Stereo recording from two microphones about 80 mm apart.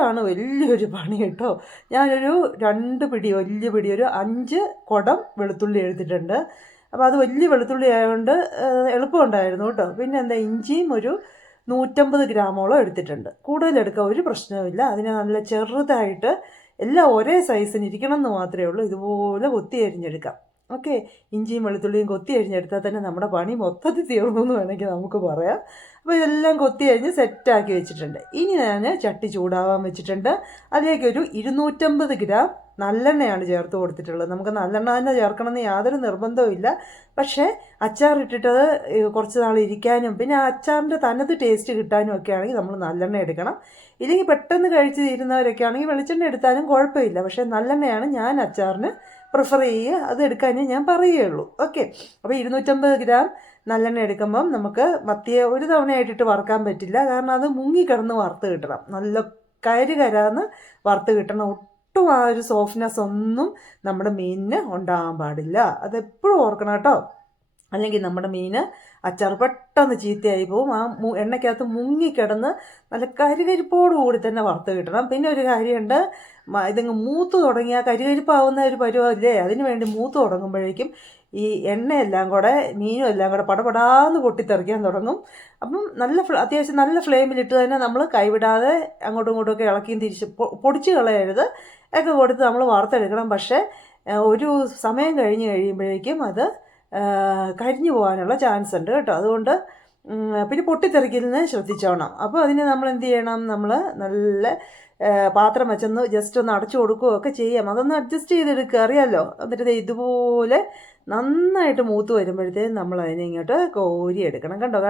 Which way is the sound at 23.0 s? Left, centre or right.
Left.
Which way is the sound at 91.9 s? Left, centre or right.
Left.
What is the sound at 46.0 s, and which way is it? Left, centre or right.
A woman's voice, left.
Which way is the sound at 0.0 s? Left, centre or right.
Left.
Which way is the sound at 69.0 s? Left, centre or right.
Left.